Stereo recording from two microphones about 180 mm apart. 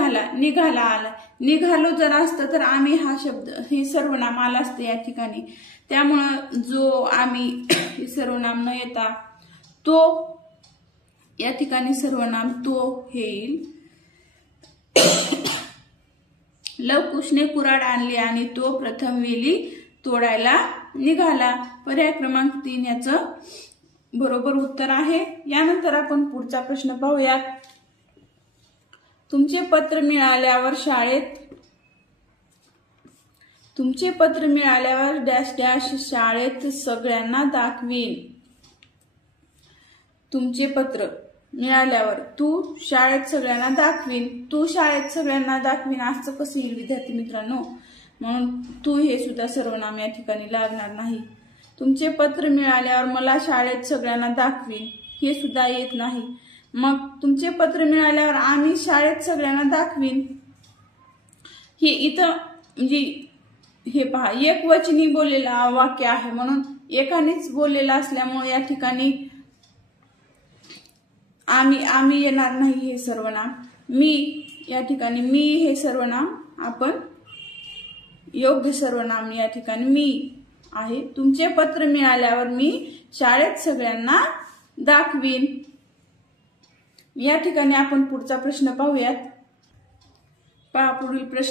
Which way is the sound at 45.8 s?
15° left (ahead or behind).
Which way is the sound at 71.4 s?
25° left (ahead or behind).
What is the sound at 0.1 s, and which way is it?
A woman's voice, 45° left (ahead or behind).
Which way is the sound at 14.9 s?
35° left (ahead or behind).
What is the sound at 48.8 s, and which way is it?
A woman's voice, 35° left (ahead or behind).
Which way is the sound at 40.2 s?
30° left (ahead or behind).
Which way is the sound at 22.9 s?
50° left (ahead or behind).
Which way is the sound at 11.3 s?
45° left (ahead or behind).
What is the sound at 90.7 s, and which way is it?
A man's voice, 40° left (ahead or behind).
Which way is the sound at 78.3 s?
30° left (ahead or behind).